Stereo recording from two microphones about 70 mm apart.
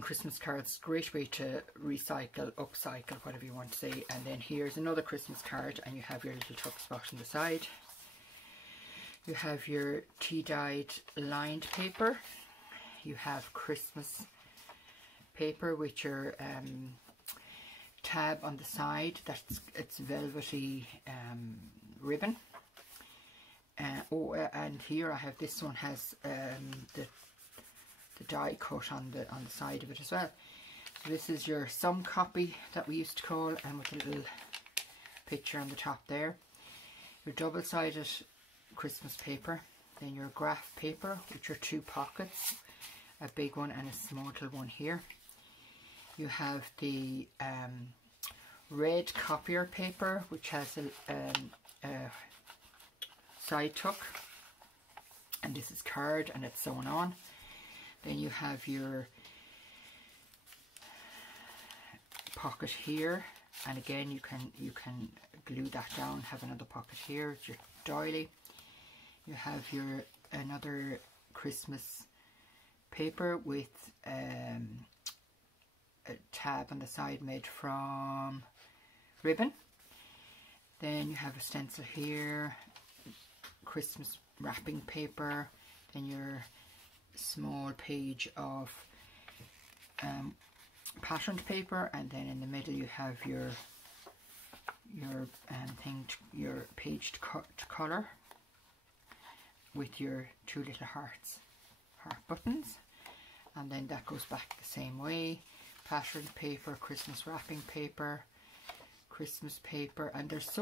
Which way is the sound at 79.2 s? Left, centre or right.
Left.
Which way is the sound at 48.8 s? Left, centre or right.
Left.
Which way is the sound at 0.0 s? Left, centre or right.
Left.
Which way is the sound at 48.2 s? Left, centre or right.
Left.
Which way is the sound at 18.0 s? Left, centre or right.
Left.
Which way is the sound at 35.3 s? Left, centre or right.
Left.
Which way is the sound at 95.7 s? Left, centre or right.
Left.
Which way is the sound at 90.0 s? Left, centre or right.
Left.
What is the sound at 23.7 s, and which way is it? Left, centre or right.
Speech, left.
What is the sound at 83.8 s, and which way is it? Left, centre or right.
Speech, left.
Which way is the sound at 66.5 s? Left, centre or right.
Left.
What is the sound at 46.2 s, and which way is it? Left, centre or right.
Speech, left.